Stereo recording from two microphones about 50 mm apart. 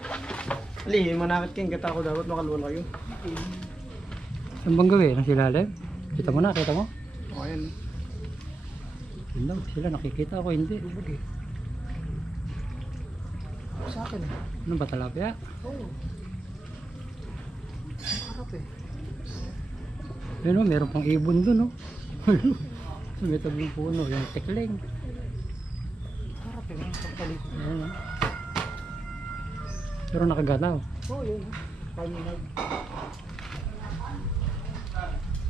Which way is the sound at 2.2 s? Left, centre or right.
Centre.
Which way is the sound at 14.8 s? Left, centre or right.
Left.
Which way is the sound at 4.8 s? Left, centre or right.
Left.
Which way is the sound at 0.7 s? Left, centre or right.
Centre.